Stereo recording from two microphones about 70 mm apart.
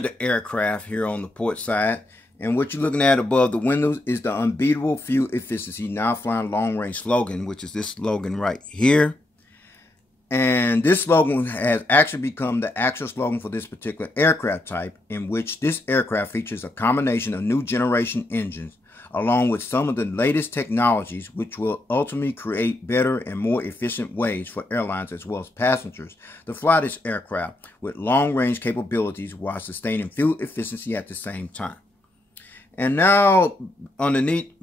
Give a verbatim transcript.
The aircraft here on the port side, and what you're looking at above the windows is the unbeatable fuel efficiency, now flying long range slogan, which is this slogan right here. And this slogan has actually become the actual slogan for this particular aircraft type, in which this aircraft features a combination of new generation engines along with some of the latest technologies, which will ultimately create better and more efficient ways for airlines as well as passengers to fly this aircraft with long-range capabilities while sustaining fuel efficiency at the same time. And now underneath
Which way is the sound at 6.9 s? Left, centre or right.
Centre.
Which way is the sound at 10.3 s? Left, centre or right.
Left.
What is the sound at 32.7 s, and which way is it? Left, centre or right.
Speech, left.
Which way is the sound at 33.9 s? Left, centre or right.
Centre.